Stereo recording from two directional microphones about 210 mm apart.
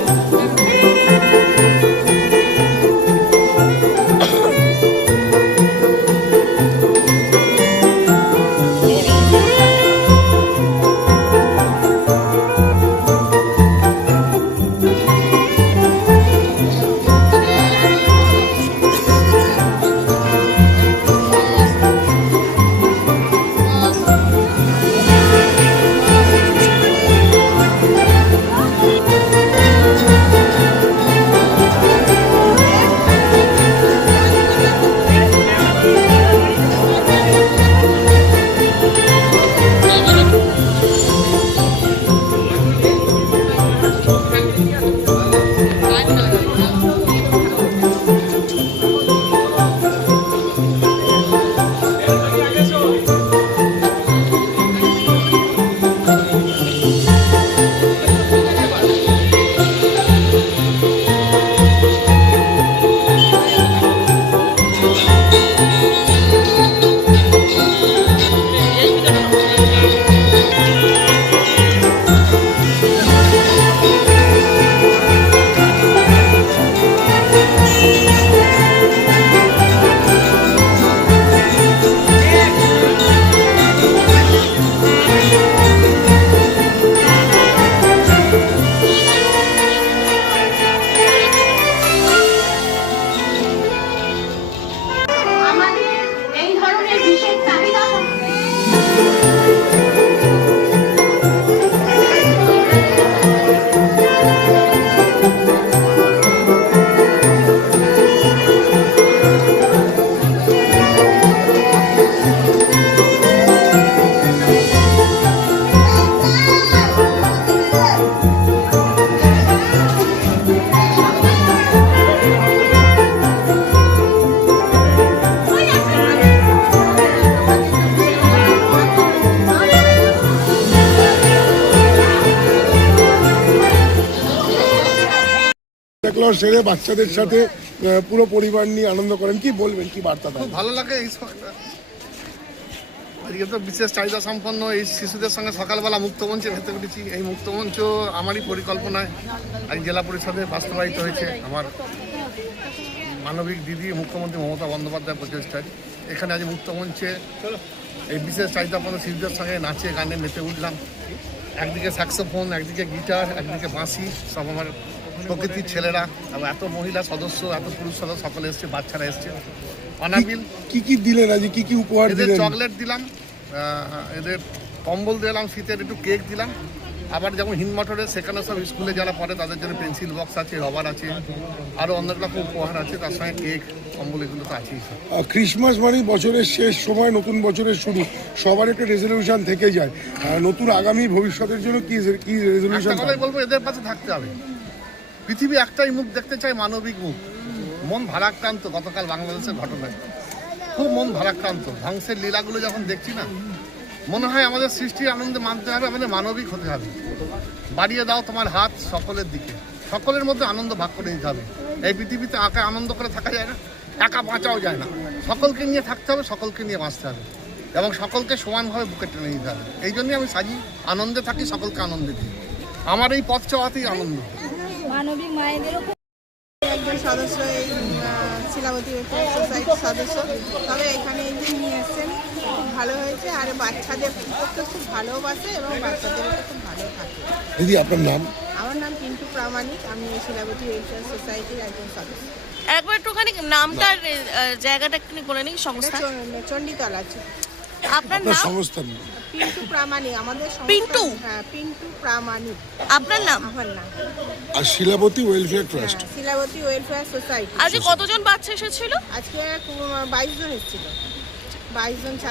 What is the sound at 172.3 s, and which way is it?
Speech, 5° right (ahead or behind).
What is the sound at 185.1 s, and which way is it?
Speech, 50° right (ahead or behind).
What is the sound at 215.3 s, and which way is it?
Speech, 5° right (ahead or behind).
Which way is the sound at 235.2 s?
25° right (ahead or behind).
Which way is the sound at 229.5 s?
20° right (ahead or behind).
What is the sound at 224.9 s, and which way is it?
A woman's voice, 35° right (ahead or behind).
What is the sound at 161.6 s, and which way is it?
Speech, centre (ahead or behind).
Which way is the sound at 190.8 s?
45° right (ahead or behind).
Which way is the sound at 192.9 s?
10° right (ahead or behind).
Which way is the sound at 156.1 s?
5° right (ahead or behind).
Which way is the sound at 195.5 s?
5° right (ahead or behind).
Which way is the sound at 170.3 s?
50° right (ahead or behind).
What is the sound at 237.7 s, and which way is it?
Speech, 50° right (ahead or behind).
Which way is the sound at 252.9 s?
Centre (ahead or behind).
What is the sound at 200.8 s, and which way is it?
Speech, 10° right (ahead or behind).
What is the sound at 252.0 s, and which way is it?
Speech, 20° right (ahead or behind).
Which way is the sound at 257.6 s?
Centre (ahead or behind).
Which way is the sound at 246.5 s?
25° right (ahead or behind).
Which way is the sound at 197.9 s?
10° right (ahead or behind).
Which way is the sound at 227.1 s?
20° right (ahead or behind).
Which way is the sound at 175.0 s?
5° right (ahead or behind).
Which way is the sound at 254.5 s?
35° right (ahead or behind).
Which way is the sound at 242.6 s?
5° left (ahead or behind).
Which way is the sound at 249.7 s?
25° right (ahead or behind).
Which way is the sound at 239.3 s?
20° right (ahead or behind).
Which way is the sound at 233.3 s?
20° right (ahead or behind).